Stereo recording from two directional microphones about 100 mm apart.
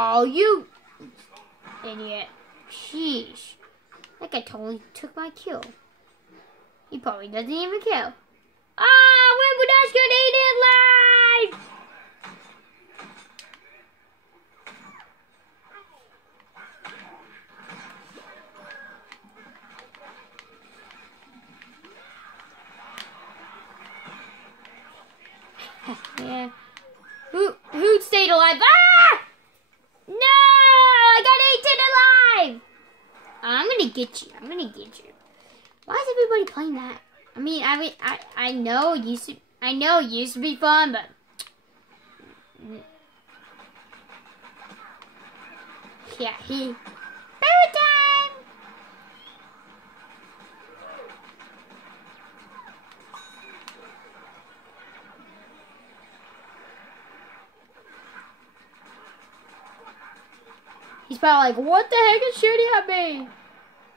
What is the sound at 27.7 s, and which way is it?
A woman's voice, 70° right (ahead or behind).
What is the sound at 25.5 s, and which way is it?
Dog, 65° right (ahead or behind).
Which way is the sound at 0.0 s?
45° right (ahead or behind).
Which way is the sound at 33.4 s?
55° right (ahead or behind).